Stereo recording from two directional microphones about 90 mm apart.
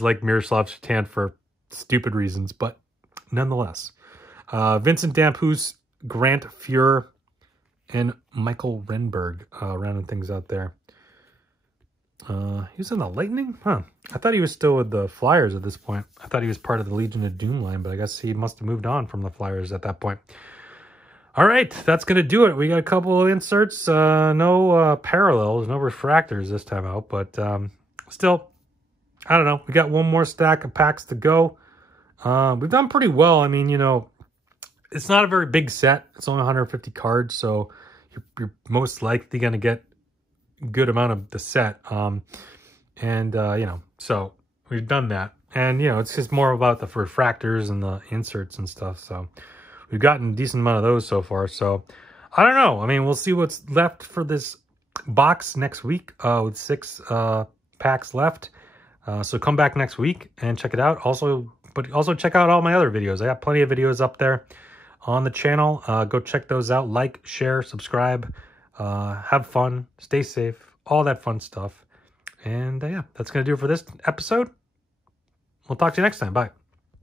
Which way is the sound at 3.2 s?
25° right (ahead or behind).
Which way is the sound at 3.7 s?
35° right (ahead or behind).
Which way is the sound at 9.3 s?
30° right (ahead or behind).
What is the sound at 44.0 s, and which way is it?
Speech, 5° right (ahead or behind).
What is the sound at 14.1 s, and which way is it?
Speech, 35° right (ahead or behind).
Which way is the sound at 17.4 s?
45° right (ahead or behind).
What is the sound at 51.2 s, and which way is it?
Speech, centre (ahead or behind).